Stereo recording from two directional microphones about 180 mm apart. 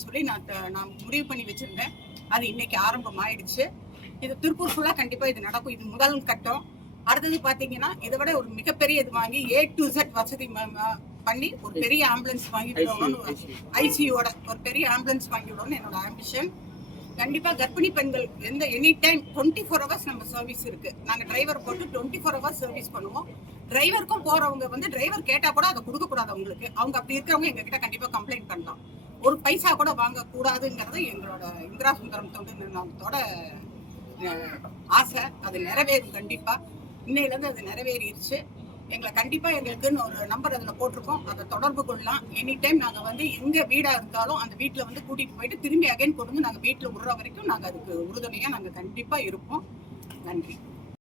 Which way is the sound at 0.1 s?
35° right (ahead or behind).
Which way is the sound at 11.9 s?
35° right (ahead or behind).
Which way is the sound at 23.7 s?
30° right (ahead or behind).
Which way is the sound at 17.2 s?
30° right (ahead or behind).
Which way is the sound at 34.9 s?
30° right (ahead or behind).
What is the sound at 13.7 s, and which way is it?
A woman's voice, 30° right (ahead or behind).